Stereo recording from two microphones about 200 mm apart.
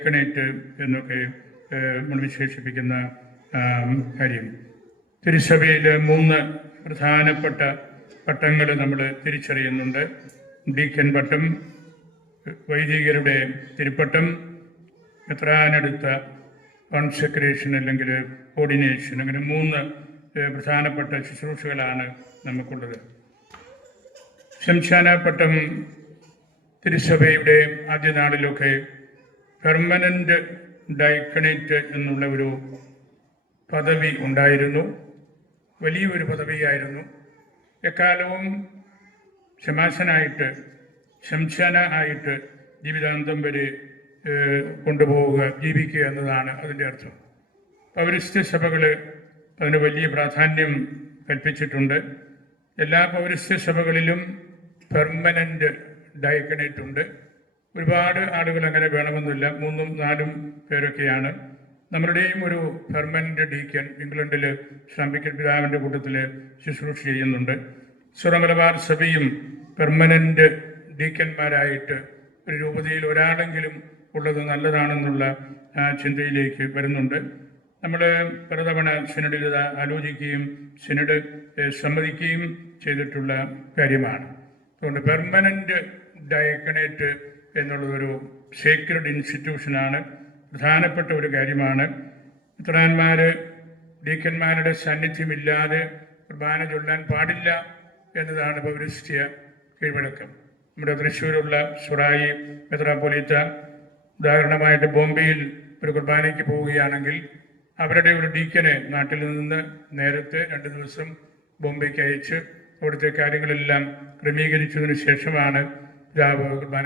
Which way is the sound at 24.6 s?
50° left (ahead or behind).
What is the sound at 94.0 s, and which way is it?
A man's voice, 50° left (ahead or behind).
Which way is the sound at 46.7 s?
50° left (ahead or behind).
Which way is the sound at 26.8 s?
50° left (ahead or behind).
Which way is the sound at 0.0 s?
50° left (ahead or behind).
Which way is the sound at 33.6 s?
50° left (ahead or behind).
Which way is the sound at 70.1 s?
50° left (ahead or behind).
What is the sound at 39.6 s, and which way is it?
Speech, 50° left (ahead or behind).